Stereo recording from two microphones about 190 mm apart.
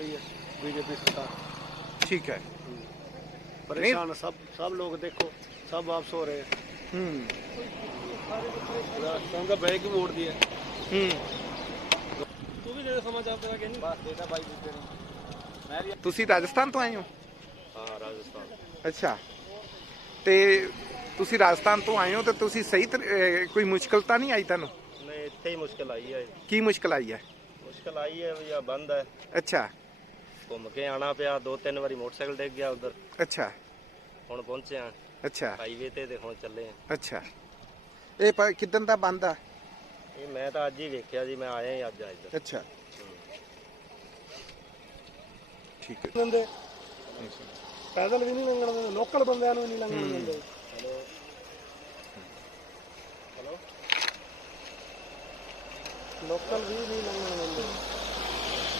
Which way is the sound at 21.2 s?
5° right (ahead or behind).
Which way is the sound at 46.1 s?
35° left (ahead or behind).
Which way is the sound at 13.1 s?
35° right (ahead or behind).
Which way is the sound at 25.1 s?
5° right (ahead or behind).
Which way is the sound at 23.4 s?
Centre (ahead or behind).